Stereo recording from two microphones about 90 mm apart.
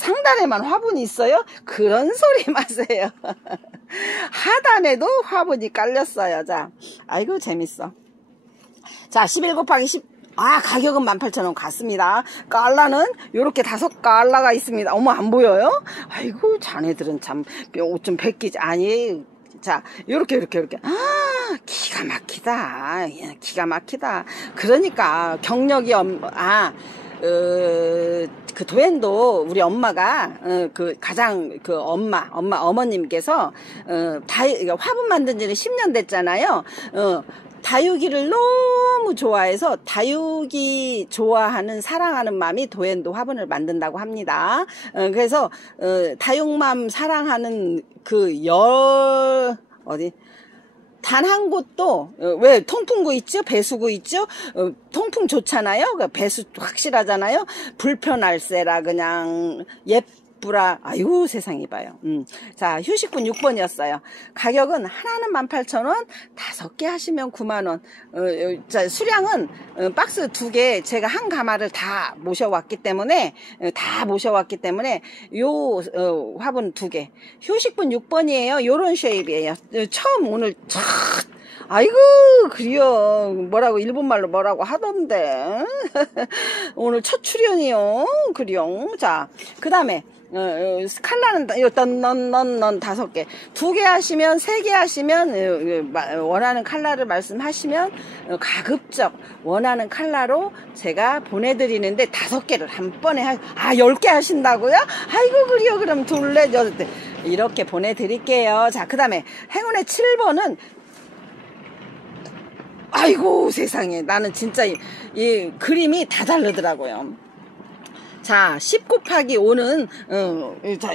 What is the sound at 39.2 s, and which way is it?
Speech, 30° left (ahead or behind).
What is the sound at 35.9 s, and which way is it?
Speech, 20° left (ahead or behind).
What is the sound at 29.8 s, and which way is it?
Speech, 20° left (ahead or behind).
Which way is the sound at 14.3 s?
15° right (ahead or behind).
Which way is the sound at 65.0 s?
25° left (ahead or behind).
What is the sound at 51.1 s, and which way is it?
Speech, 55° left (ahead or behind).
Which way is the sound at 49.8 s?
30° left (ahead or behind).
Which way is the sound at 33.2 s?
20° left (ahead or behind).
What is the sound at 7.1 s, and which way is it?
A woman's voice, 40° left (ahead or behind).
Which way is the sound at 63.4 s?
20° left (ahead or behind).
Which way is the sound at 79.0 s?
20° left (ahead or behind).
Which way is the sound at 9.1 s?
40° left (ahead or behind).